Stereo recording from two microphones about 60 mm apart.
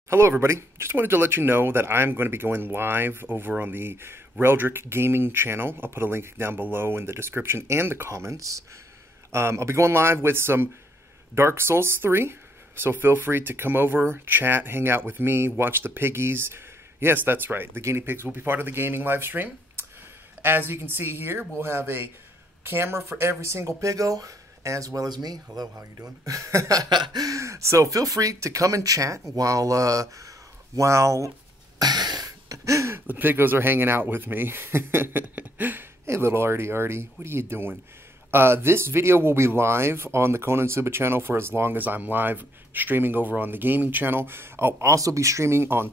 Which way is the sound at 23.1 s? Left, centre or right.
Right.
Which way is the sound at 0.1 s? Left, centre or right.
Right.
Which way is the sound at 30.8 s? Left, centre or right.
Right.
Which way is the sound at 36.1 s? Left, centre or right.
Right.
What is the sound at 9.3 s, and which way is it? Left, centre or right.
Speech, right.